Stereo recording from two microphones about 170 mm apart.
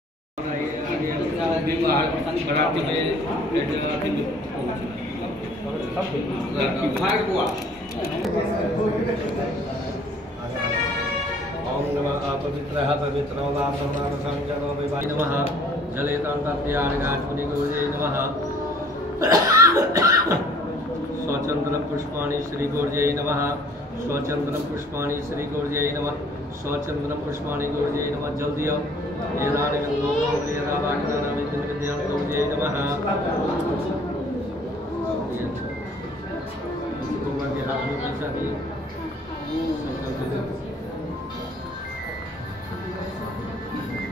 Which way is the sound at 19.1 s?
20° right (ahead or behind).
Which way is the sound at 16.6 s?
15° right (ahead or behind).